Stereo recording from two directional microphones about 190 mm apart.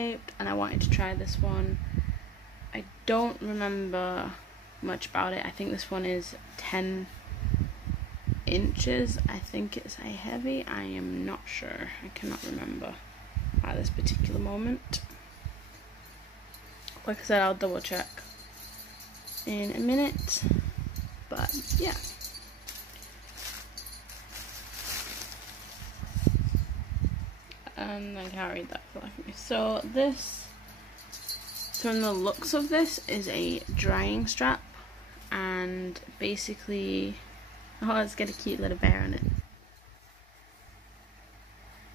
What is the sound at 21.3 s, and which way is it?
Jingle bell, 15° left (ahead or behind).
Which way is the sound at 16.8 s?
5° left (ahead or behind).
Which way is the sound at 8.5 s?
10° left (ahead or behind).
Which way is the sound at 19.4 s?
10° left (ahead or behind).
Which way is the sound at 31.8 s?
Centre (ahead or behind).